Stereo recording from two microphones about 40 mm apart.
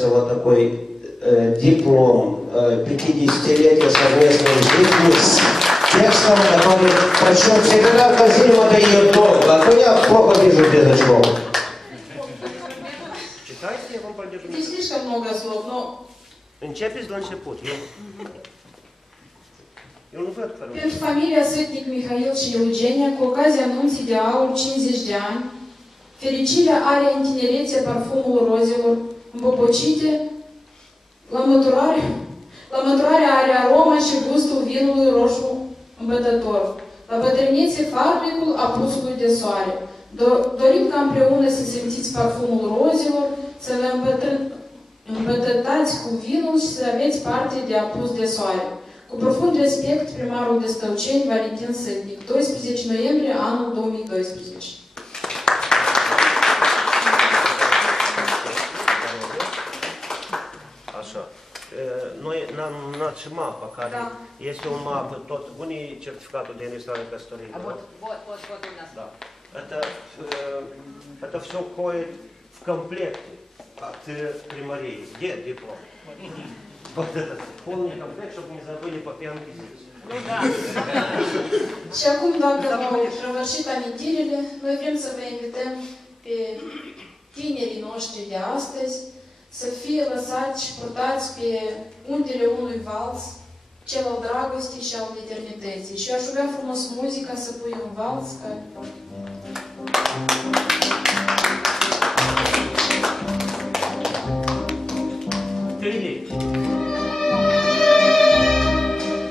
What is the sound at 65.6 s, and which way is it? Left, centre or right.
A man's voice, centre.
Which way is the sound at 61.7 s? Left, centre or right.
Centre.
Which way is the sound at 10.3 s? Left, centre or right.
Centre.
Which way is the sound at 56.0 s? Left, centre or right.
Centre.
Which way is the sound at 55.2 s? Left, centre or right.
Centre.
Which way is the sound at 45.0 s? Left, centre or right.
Centre.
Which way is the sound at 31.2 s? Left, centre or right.
Centre.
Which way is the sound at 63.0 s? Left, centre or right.
Right.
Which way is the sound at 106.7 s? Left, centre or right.
Centre.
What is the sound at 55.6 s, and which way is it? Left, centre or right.
Applause, centre.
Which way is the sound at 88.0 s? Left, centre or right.
Centre.